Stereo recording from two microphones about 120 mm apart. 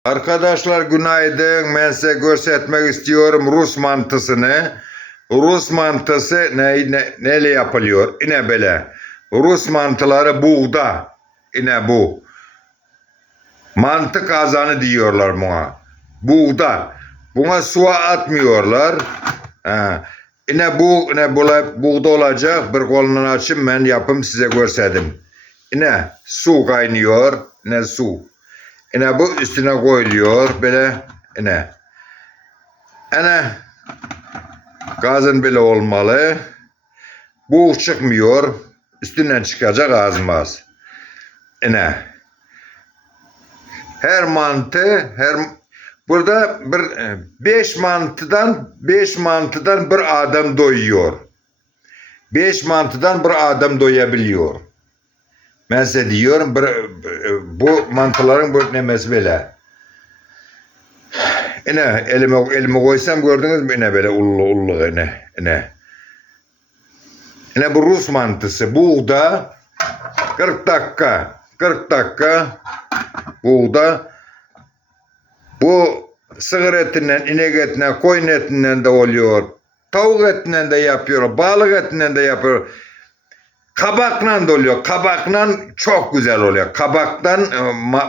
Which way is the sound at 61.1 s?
30° left (ahead or behind).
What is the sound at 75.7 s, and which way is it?
A man's voice, 25° left (ahead or behind).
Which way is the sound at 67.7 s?
30° left (ahead or behind).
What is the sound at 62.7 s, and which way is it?
Speech, 20° left (ahead or behind).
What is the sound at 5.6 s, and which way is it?
A man's voice, 25° left (ahead or behind).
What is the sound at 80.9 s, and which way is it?
A man's voice, 25° left (ahead or behind).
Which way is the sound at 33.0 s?
30° left (ahead or behind).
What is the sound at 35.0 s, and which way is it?
Speech, 20° left (ahead or behind).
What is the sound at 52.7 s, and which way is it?
A man's voice, 35° left (ahead or behind).